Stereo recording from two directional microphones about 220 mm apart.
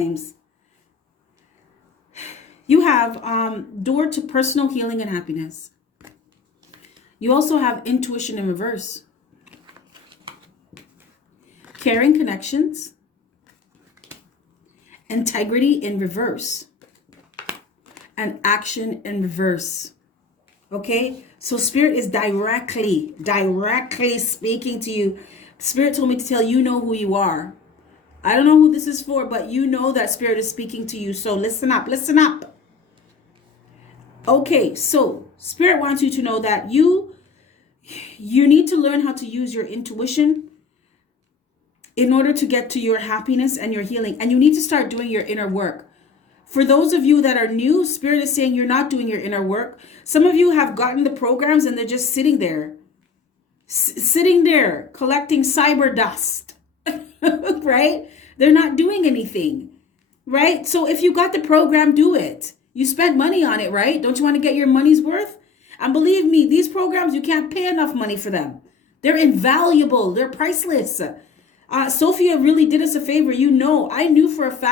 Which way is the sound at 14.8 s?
30° left (ahead or behind).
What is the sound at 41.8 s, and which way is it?
A woman's voice, 30° left (ahead or behind).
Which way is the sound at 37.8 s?
30° left (ahead or behind).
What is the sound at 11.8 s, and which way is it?
A woman's voice, 30° left (ahead or behind).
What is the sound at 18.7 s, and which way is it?
Speech, 35° left (ahead or behind).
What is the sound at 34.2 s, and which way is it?
Speech, 30° left (ahead or behind).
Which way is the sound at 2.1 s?
30° left (ahead or behind).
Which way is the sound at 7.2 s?
30° left (ahead or behind).